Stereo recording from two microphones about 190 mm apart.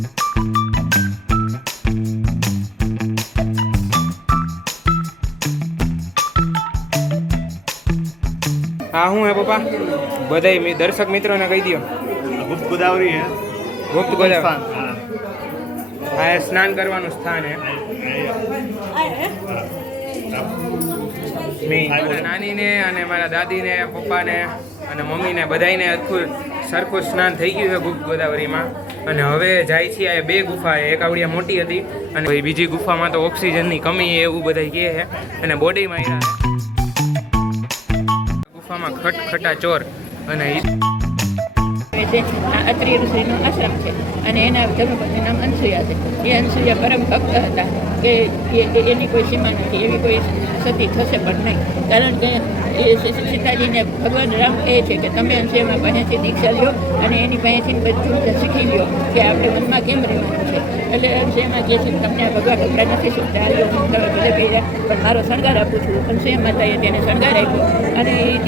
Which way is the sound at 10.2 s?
Centre (ahead or behind).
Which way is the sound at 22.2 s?
5° right (ahead or behind).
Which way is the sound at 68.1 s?
15° right (ahead or behind).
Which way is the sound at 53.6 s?
60° right (ahead or behind).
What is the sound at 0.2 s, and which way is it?
Music, centre (ahead or behind).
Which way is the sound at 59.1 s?
15° right (ahead or behind).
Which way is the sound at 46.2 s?
15° right (ahead or behind).